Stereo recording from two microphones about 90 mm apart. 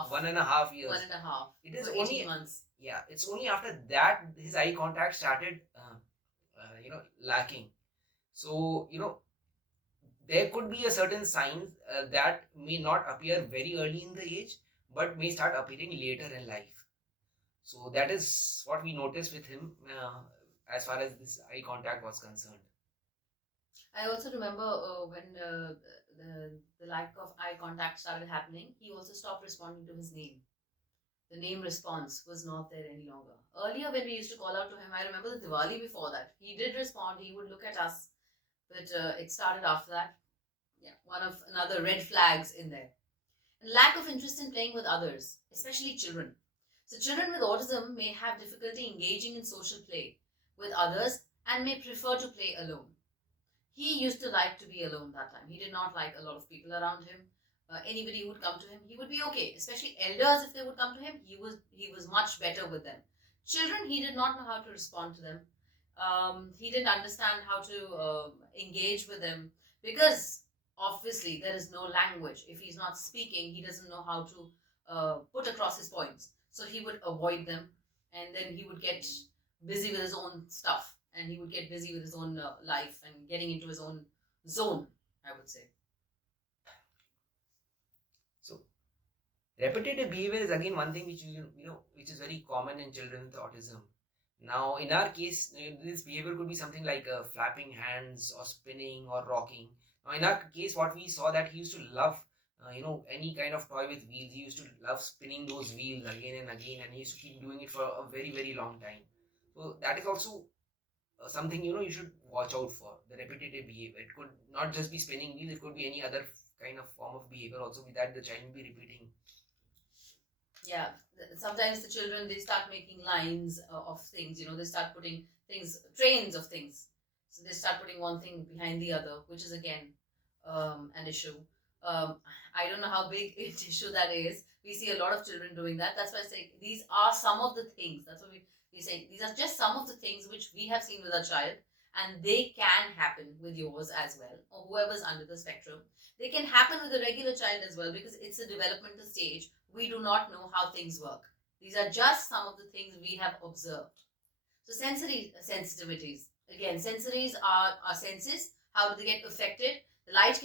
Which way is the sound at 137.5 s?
30° left (ahead or behind).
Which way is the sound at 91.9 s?
15° right (ahead or behind).